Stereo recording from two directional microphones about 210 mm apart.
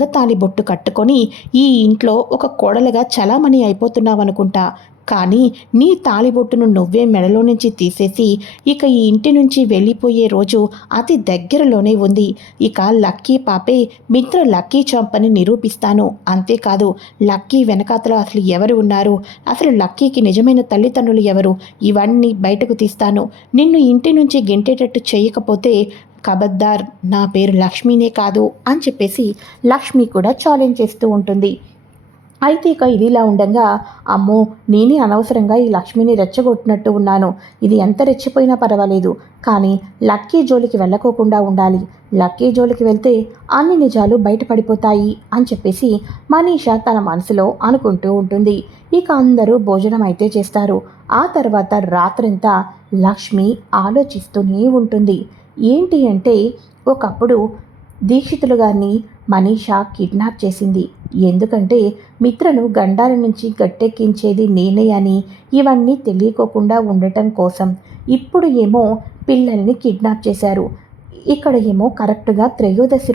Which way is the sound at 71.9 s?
20° right (ahead or behind).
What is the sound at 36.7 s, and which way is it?
A woman's voice, 20° right (ahead or behind).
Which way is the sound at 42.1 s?
20° right (ahead or behind).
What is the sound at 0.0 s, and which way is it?
A woman's voice, 30° left (ahead or behind).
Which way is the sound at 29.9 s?
15° right (ahead or behind).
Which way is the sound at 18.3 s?
30° left (ahead or behind).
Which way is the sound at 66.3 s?
20° right (ahead or behind).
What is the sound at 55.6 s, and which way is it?
A woman's voice, 25° right (ahead or behind).